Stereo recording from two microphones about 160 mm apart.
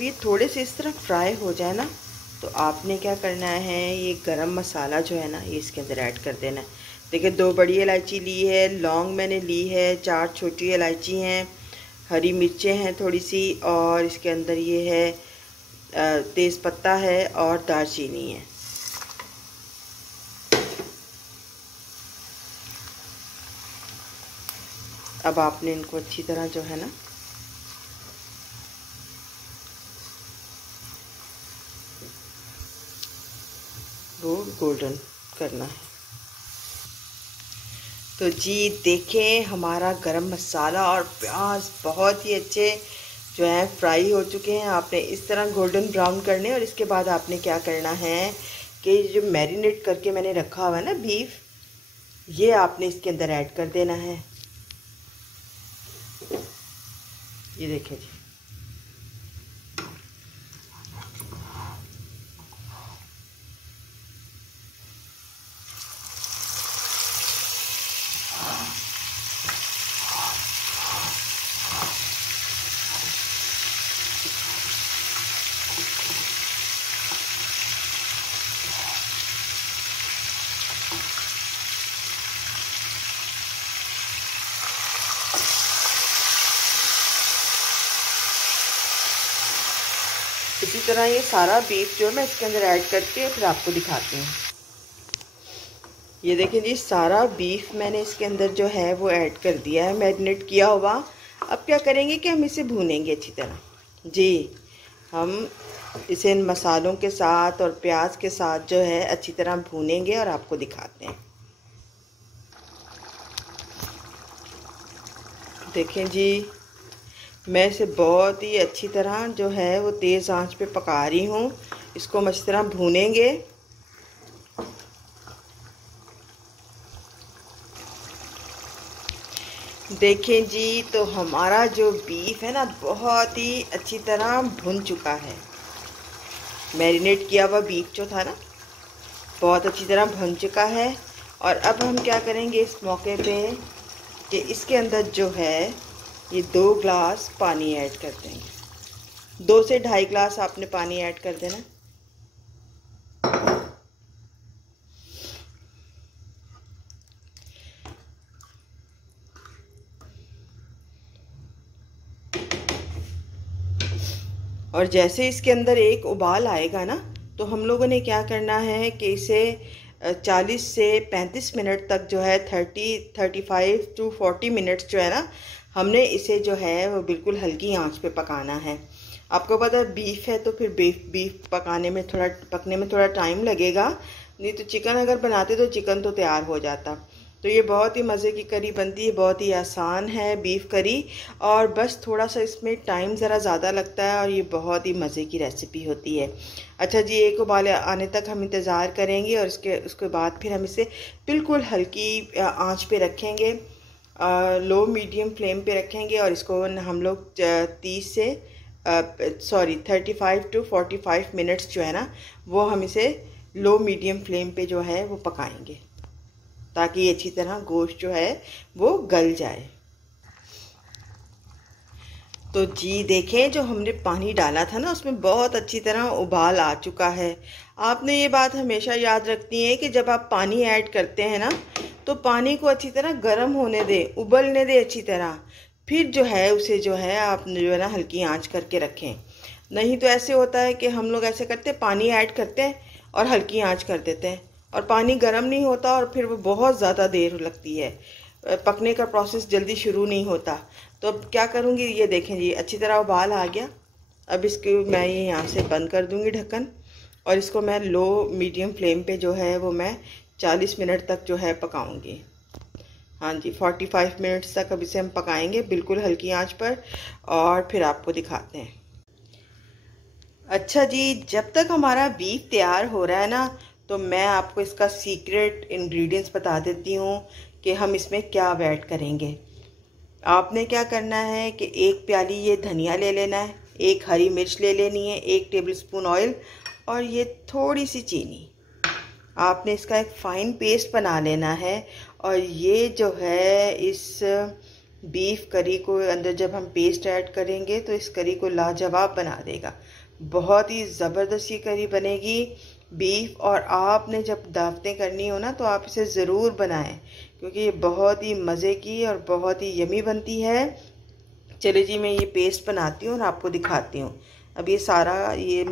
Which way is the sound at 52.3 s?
Centre (ahead or behind).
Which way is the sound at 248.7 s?
20° left (ahead or behind).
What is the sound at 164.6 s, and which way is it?
Speech, centre (ahead or behind).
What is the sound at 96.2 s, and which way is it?
A woman's voice, centre (ahead or behind).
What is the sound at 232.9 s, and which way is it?
Speech, 15° right (ahead or behind).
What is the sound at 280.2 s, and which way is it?
A woman's voice, 5° right (ahead or behind).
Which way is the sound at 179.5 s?
20° left (ahead or behind).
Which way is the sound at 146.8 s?
20° left (ahead or behind).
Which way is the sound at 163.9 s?
15° right (ahead or behind).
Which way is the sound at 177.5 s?
20° left (ahead or behind).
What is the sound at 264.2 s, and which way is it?
A woman's voice, centre (ahead or behind).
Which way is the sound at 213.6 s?
15° left (ahead or behind).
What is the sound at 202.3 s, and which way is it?
Speech, 20° left (ahead or behind).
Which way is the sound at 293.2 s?
Centre (ahead or behind).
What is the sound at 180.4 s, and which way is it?
Speech, 20° left (ahead or behind).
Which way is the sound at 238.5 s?
20° left (ahead or behind).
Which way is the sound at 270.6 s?
Centre (ahead or behind).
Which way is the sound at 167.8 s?
Centre (ahead or behind).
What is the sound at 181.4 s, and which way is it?
Speech, centre (ahead or behind).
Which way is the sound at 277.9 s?
Centre (ahead or behind).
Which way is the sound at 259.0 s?
15° left (ahead or behind).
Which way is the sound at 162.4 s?
Centre (ahead or behind).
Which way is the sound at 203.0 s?
20° left (ahead or behind).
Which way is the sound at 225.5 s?
Centre (ahead or behind).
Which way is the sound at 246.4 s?
20° left (ahead or behind).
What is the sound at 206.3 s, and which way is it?
Speech, centre (ahead or behind).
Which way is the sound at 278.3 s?
20° left (ahead or behind).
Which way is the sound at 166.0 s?
20° left (ahead or behind).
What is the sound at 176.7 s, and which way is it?
Speech, centre (ahead or behind).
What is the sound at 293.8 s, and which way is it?
Speech, centre (ahead or behind).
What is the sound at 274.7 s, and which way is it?
A woman's voice, 20° left (ahead or behind).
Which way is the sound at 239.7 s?
Centre (ahead or behind).